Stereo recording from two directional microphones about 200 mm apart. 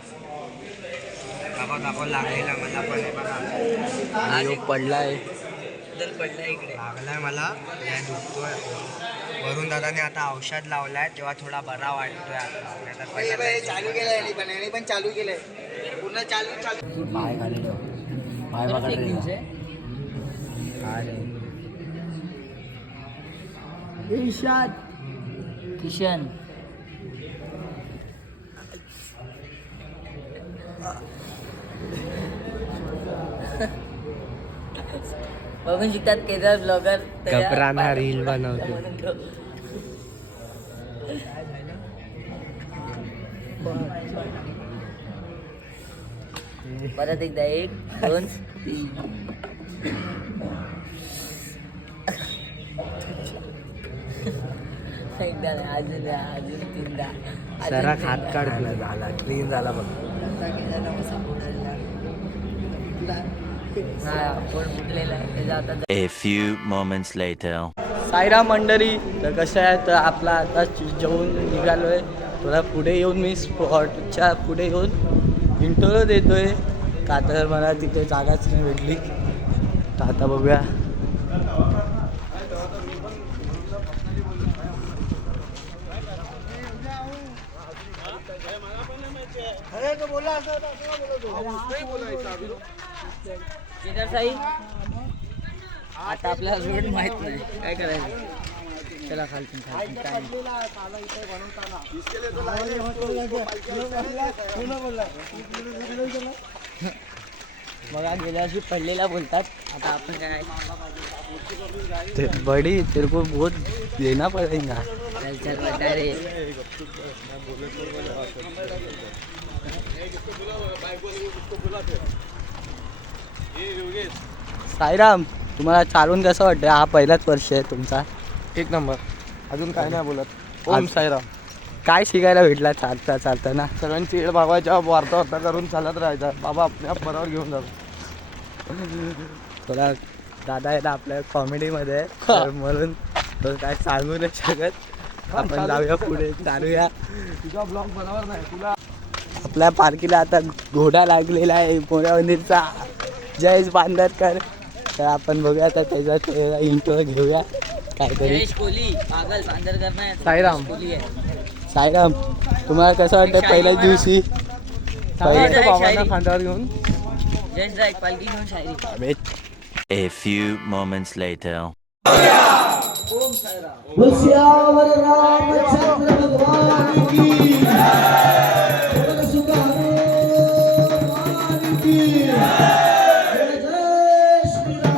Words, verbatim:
दाखव दाखव लागलेला मला पण आहे बघा. आणि पडलाय पडलाय इकडे लागलाय मला. दुखतोय. वरून दादाने आता औषध लावलाय तेव्हा थोडा बरा वाटतोय आता. चालू केलंय पण याने पण चालू केलंय पूर्ण चालू चालू. पाय खाली ठेव. पाय बघा रे. ईशाद किशन बघून शिकतात केदार ब्लॉगर. कपराना रील बनवतो. परत एकदा एक दोन तीन. एकदा नाही अजून अजून तीनदा. जरा हात काढला झाला क्लीन झाला बघ. A few moments later. Sairam मंडळी, तर कसं आहे तर आपला आता जेवून निघालोय. थोडा पुढे येऊन मी स्पॉटच्या पुढे येऊन इंटरव्ह्यू देतोय का तर मला तिथे जागाच नाही भेटली. तर आता बघूया. केदार साई आता आपल्याला रोड माहित नाही काय करायचं. चला खालतून खालतून काय बघा गेल्या वर्षी पडलेला बोलतात. आता आपण काय ते बडी तेरे को बहुत देना पड़ेगा. साईराम, तुम्हाला चालून कसं वाटतं? हा पहिलाच वर्ष आहे तुमचा. एक नंबर. अजून काय नाही बोलत. ओम साईराम. काय शिकायला भेटला चालता चालता ना? सगळ्यांची येड बाबाच्या वार्ता वार्ता करून चालत राहायचा. बाबा आपल्या बरोबर घेऊन जातो. थोडा दादा आहे ना आपल्या कॉमेडीमध्ये म्हणून तो काय सांगू नाही शकत. आपण जाऊया पुढे चालूया. तुझा ब्लॉग बरोबर नाही तुला. आपल्या पार्कीला आता घोडा लागलेला आहे मोऱ्या मंदिरचा. जयेश बांदरकर. तर आपण बघूया आता त्याचा इंटरव्ह्यू घेऊया काहीतरी. साईराम साईराम तुम्हाला कसं वाटतं पहिल्याच दिवशी बाबांना खांद्यावर घेऊन? A few moments later. Om Sairam. Siyavar Ramchandra भगवान की जय. सुख हनुमान की जय.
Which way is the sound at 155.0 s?
15° right (ahead or behind).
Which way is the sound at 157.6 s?
30° right (ahead or behind).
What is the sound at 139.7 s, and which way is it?
Speech, 25° right (ahead or behind).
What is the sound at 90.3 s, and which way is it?
Vehicle, 30° left (ahead or behind).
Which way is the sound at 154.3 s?
30° right (ahead or behind).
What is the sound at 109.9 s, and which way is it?
Speech, 60° right (ahead or behind).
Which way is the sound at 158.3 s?
65° right (ahead or behind).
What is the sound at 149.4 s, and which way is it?
Speech, 15° right (ahead or behind).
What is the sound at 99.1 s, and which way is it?
Speech, 60° right (ahead or behind).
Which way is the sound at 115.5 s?
50° right (ahead or behind).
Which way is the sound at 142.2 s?
25° left (ahead or behind).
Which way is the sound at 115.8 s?
50° right (ahead or behind).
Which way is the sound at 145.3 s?
5° right (ahead or behind).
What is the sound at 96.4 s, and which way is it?
A man's voice, 30° right (ahead or behind).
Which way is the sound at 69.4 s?
Centre (ahead or behind).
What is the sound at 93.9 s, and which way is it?
Speech, 10° right (ahead or behind).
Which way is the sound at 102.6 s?
30° right (ahead or behind).